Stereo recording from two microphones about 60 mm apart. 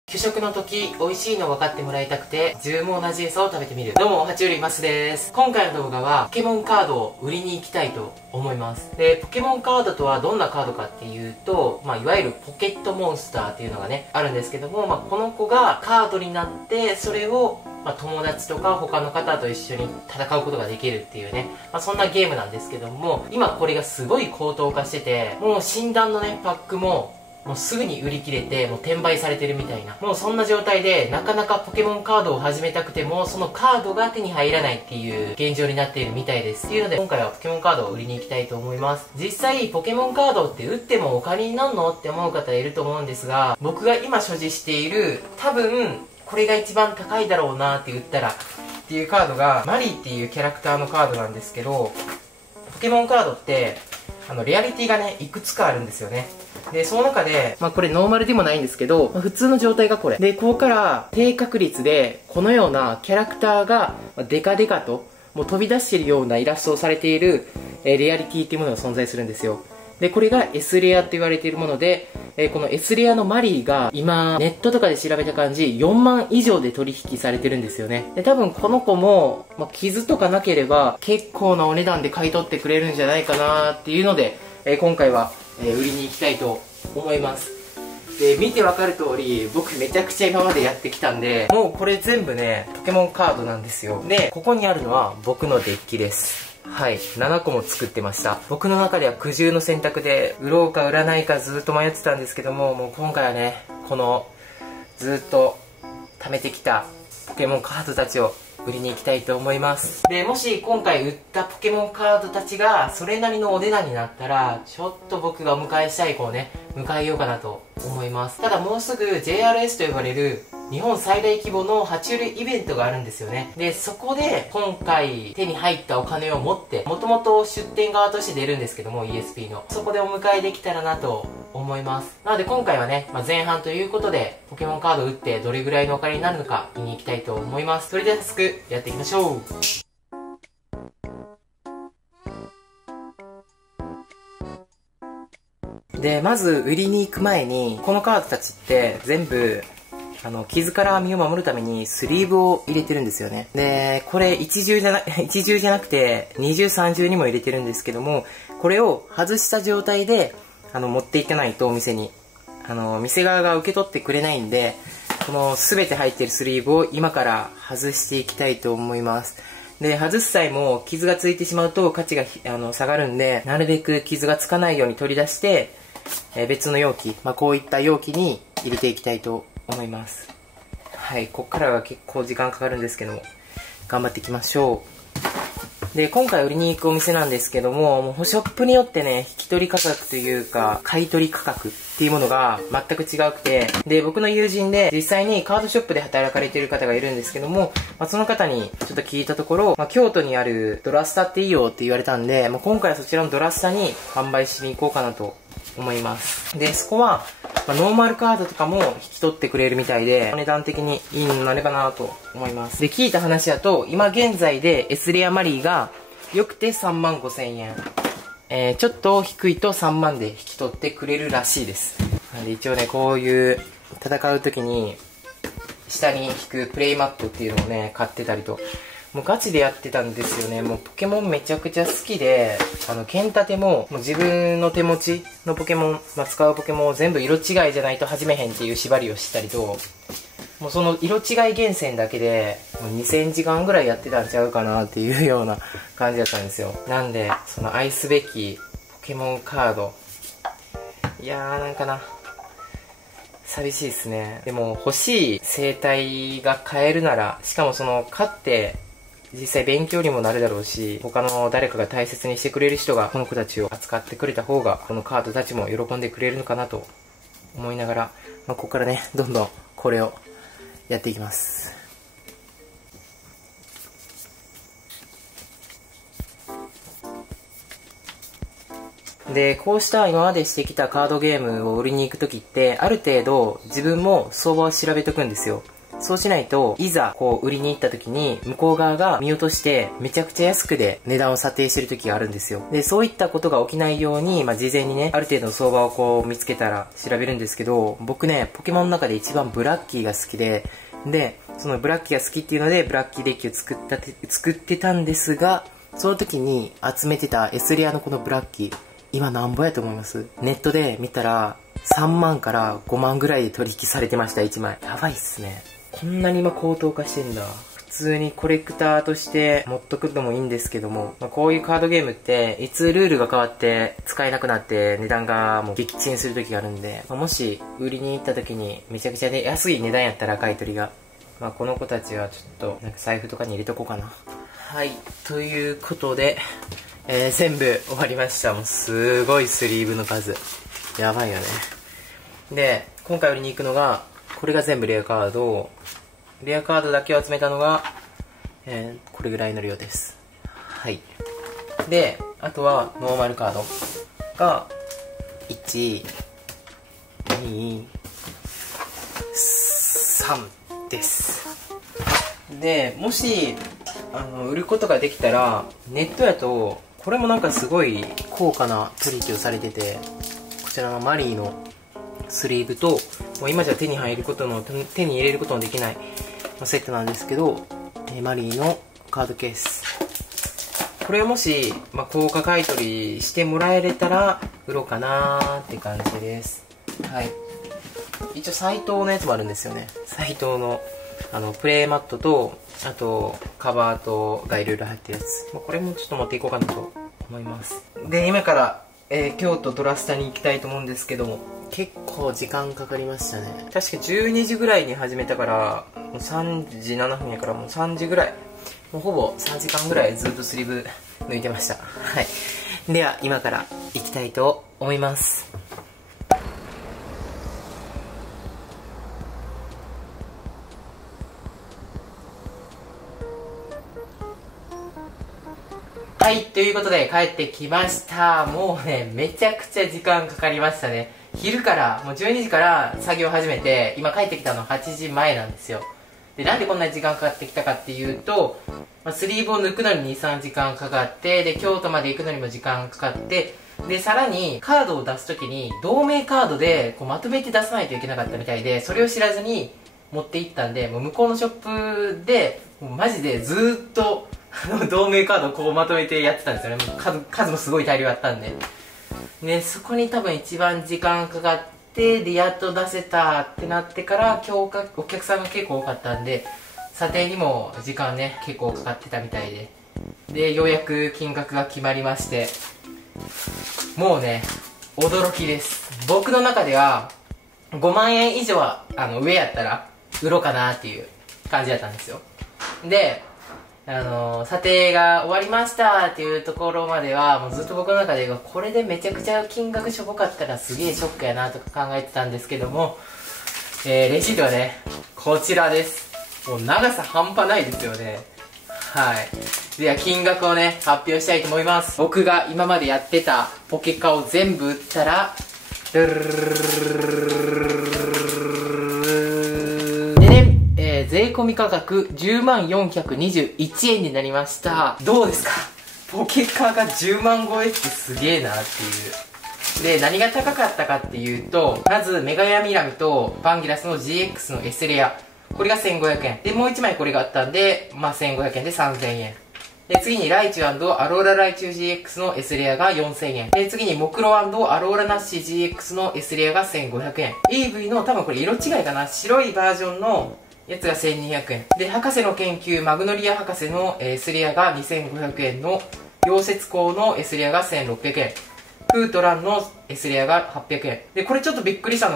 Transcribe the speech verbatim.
給食の時、美味しいの分かってもらいたくて、自分も同じ餌を食べてみる。どうも、爬虫類マスです。今回の動画は、ポケモンカードを売りに行きたいと思います。で、ポケモンカードとはどんなカードかっていうと、まあ、いわゆるポケットモンスターっていうのがね、あるんですけども、まあ、この子がカードになって、それを、まあ、友達とか他の方と一緒に戦うことができるっていうね、まあ、そんなゲームなんですけども、今これがすごい高騰化してて、もう診断のね、パックも、もうすぐに売り切れて、もう転売されてるみたいな。もうそんな状態で、なかなかポケモンカードを始めたくても、そのカードが手に入らないっていう現状になっているみたいです。っていうので、今回はポケモンカードを売りに行きたいと思います。実際、ポケモンカードって売ってもお金になるのって思う方いると思うんですが、僕が今所持している、多分、これが一番高いだろうなって言ったら、っていうカードが、マリーっていうキャラクターのカードなんですけど、ポケモンカードって、あの、レアリティがね、いくつかあるんですよね。で、その中で、まあこれノーマルでもないんですけど、まあ、普通の状態がこれ。で、ここから低確率で、このようなキャラクターが、デカデカと、もう飛び出しているようなイラストをされている、えー、レアリティっていうものが存在するんですよ。で、これが S レアって言われているもので、えー、この S レアのマリーが今、ネットとかで調べた感じ、よんまん以上で取引されてるんですよね。で、多分この子も、まあ、傷とかなければ、結構なお値段で買い取ってくれるんじゃないかなっていうので、えー、今回は、えー、売りに行きたいと思います。で、見てわかる通り、僕めちゃくちゃ今までやってきたんで、もうこれ全部ね、ポケモンカードなんですよ。で、ここにあるのは僕のデッキです。はい。ななこも作ってました。僕の中では苦渋の選択で、売ろうか売らないかずっと迷ってたんですけども、もう今回はね、この、ずっと貯めてきたポケモンカードたちを売りに行きたいと思います。で、もし今回売ったポケモンカードたちがそれなりのお値段になったら、ちょっと僕がお迎えしたい子をね、迎えようかなと思います。ただもうすぐ ジェイアールエス と呼ばれる日本最大規模の爬虫類イベントがあるんですよね。で、そこで今回手に入ったお金を持って、もともと出店側として出るんですけども、イーエスピー の。そこでお迎えできたらなと思います。なので今回はね、まあ、前半ということで、ポケモンカードを打ってどれぐらいのお金になるのか見に行きたいと思います。それでは早速やっていきましょう。で、まず売りに行く前に、このカードたちって全部、あの、傷から身を守るためにスリーブを入れてるんですよね。で、これ一重じゃな、一重じゃなくて、二重三重にも入れてるんですけども、これを外した状態で、あの、持っていかないとお店に、あの、店側が受け取ってくれないんで、この全て入ってるスリーブを今から外していきたいと思います。で、外す際も傷がついてしまうと価値があの下がるんで、なるべく傷がつかないように取り出して、えー、別の容器、まあ、こういった容器に入れていきたいと思います。はい、こっからは結構時間かかるんですけども、頑張っていきましょう。で、今回売りに行くお店なんですけども、もうショップによってね、引き取り価格というか、買い取り価格っていうものが全く違くて、で、僕の友人で実際にカードショップで働かれている方がいるんですけども、まあ、その方にちょっと聞いたところ、まあ、京都にあるドラスタっていいよって言われたんで、まあ、今回はそちらのドラスタに販売しに行こうかなと思います。で、そこは、まあ、ノーマルカードとかも引き取ってくれるみたいで、値段的にいいのになればなと思います。で、聞いた話だと、今現在で S レアマリーが、よくてさんまんごせんえん。えー、ちょっと低いとさんまんで引き取ってくれるらしいです。なんで一応ね、こういう戦う時に、下に引くプレイマットっていうのをね、買ってたりと。もうガチでやってたんですよね。もうポケモンめちゃくちゃ好きで、あの、剣立ても、もう自分の手持ちのポケモン、まあ、使うポケモンを全部色違いじゃないと始めへんっていう縛りをしたりと、もうその色違い厳選だけで、もうにせんじかんぐらいやってたんちゃうかなっていうような感じだったんですよ。なんで、その愛すべきポケモンカード。いやーなんかな、寂しいですね。でも欲しい生態が買えるなら、しかもその買って、実際勉強にもなるだろうし、他の誰かが大切にしてくれる人がこの子たちを扱ってくれた方が、このカードたちも喜んでくれるのかなと思いながら、まあ、ここからね、どんどんこれをやっていきます。 で、こうした今までしてきたカードゲームを売りに行くときって、ある程度自分も相場を調べとくんですよ。そうしないと、いざこう売りに行った時に、向こう側が見落としてめちゃくちゃ安くで値段を査定してる時があるんですよ。で、そういったことが起きないように、まあ事前にね、ある程度の相場をこう見つけたら調べるんですけど、僕ね、ポケモンの中で一番ブラッキーが好きで、で、そのブラッキーが好きっていうので、ブラッキーデッキを作ったて、作ってたんですが、その時に集めてた S レアのこのブラッキー、今なんぼやと思います？ネットで見たら、さんまんからごまんぐらいで取引されてました、いちまい。やばいっすね。こんなに今高騰化してんだ。普通にコレクターとして持っとくのもいいんですけども、まあ、こういうカードゲームっていつルールが変わって使えなくなって値段がもう撃沈する時があるんで、まあ、もし売りに行った時にめちゃくちゃで安い値段やったら買い取りが、まあ、この子たちはちょっとなんか財布とかに入れとこうかな。はい、ということで、えー、全部終わりました。もうすごいスリーブの数やばいよね。で、今回売りに行くのがこれが全部レアカード。レアカードだけを集めたのが、えー、これぐらいの量です。はい。で、あとはノーマルカードが、いち、に、さんです。で、もし、あの、売ることができたら、ネットやと、これもなんかすごい高価な取引をされてて、こちらのマリーのスリーブと、もう今じゃ手に入ることの、手に入れることのできないセットなんですけど、マリーのカードケース。これをもし、まあ、高価買い取りしてもらえれたら、売ろうかなーって感じです。はい。一応、斎藤のやつもあるんですよね。斎藤の、あの、プレイマットと、あと、カバーとがいろいろ入ってるやつ。まあ、これもちょっと持っていこうかなと思います。で、今から、えー、京都ドラスタに行きたいと思うんですけども、結構時間かかりましたね。確かじゅうにじぐらいに始めたから、もうさんじななふんやからもうさんじぐらい。もうほぼさんじかんぐらいずっとスリーブ抜いてました。はい。では、今から行きたいと思います。はい、ということで帰ってきました。もうね、めちゃくちゃ時間かかりましたね。昼から、もうじゅうにじから作業始めて、今帰ってきたのはちじまえなんですよ。で、なんでこんなに時間かかってきたかっていうと、まあ、スリーブを抜くのにに、さんじかんかかって、で、京都まで行くのにも時間かかって、で、さらにカードを出すときに、同盟カードでこうまとめて出さないといけなかったみたいで、それを知らずに持って行ったんで、もう向こうのショップで、もうマジでずーっと、同盟カードをこうまとめてやってたんですよね。もう 数, 数もすごい大量あったんで。で、そこに多分一番時間かかって、で、やっと出せたってなってから、今日お客さんが結構多かったんで、査定にも時間ね、結構かかってたみたいで。で、ようやく金額が決まりまして、もうね、驚きです。僕の中では、ごまんえん以上は、あの、上やったら、売ろうかなっていう感じだったんですよ。で、あのー、査定が終わりましたっていうところまでは、もうずっと僕の中で、これでめちゃくちゃ金額しょぼかったらすげえショックやなとか考えてたんですけども、えー、レシートはね、こちらです。もう長さ半端ないですよね。はい。では、金額をね、発表したいと思います。僕が今までやってたポケカを全部売ったら、でね、えー、税込み価格じゅうまんよんひゃくにじゅういちえんになりました。どうですか？ポケカがじゅうまん超えってすげえなっていう。で、何が高かったかっていうと、まずメガヤミラミとバンギラスの ジーエックス の S レア。これがせんごひゃくえん。で、もういちまいこれがあったんで、まあせんごひゃくえんでさんぜんえん。で、次にライチュウ&アローラライチュウ ジーエックス の S レアがよんせんえん。で、次にモクロ&アローラナッシー ジーエックス の S レアがせんごひゃくえん。イーブイ の多分これ色違いかな。白いバージョンのやつがせんにひゃくえん。で、博士の研究マグノリア博士の S レアがにせんごひゃくえんの、溶接工の S レアがせんろっぴゃくえん。フートランの S レアがはっぴゃくえん。で、これちょっとびっくりしたの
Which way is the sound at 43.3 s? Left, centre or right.
Centre.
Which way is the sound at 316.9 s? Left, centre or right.
Left.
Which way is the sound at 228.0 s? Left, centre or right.
Left.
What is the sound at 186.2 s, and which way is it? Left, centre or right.
Speech, left.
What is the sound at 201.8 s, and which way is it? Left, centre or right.
Speech, left.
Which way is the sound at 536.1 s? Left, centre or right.
Centre.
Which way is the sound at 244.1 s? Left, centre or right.
Left.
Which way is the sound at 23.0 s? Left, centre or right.
Centre.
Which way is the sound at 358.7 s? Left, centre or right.
Centre.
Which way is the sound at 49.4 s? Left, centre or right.
Centre.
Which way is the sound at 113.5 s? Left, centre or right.
Centre.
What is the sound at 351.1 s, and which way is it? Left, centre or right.
Music, centre.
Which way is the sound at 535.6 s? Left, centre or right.
Centre.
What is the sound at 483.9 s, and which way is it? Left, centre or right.
Speech, centre.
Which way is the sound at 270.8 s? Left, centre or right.
Left.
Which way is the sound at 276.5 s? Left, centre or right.
Centre.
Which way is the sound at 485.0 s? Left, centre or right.
Centre.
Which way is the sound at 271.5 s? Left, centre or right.
Left.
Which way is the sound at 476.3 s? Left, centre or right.
Centre.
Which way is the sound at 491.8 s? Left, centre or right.
Centre.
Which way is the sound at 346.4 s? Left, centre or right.
Left.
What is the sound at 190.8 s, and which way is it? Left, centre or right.
Speech, left.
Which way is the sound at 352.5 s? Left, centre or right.
Left.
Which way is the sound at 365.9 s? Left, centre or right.
Left.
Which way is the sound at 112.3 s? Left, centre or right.
Centre.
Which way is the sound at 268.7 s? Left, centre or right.
Left.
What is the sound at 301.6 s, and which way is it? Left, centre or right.
Speech, left.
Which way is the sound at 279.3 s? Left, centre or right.
Left.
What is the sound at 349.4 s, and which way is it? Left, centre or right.
Speech, left.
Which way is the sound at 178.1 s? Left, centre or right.
Left.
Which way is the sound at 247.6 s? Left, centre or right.
Left.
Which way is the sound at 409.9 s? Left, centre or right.
Left.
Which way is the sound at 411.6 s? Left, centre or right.
Left.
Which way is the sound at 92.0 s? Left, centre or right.
Left.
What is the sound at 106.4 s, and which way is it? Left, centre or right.
Speech, left.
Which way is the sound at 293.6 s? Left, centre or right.
Left.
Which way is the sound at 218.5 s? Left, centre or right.
Left.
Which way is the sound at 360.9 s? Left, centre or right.
Left.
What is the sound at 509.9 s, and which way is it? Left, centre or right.
Speech, centre.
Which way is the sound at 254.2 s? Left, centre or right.
Centre.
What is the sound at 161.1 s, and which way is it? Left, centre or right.
Speech, left.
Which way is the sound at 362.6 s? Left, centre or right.
Centre.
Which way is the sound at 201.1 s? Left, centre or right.
Left.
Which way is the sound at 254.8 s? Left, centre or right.
Left.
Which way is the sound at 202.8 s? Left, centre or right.
Left.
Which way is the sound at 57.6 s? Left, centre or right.
Left.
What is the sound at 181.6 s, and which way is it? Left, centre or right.
Speech, left.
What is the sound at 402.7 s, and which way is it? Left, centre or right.
Speech, left.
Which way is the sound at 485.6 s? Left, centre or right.
Centre.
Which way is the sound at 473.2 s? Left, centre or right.
Centre.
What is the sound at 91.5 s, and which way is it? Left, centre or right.
Chopping, left.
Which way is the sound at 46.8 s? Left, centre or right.
Centre.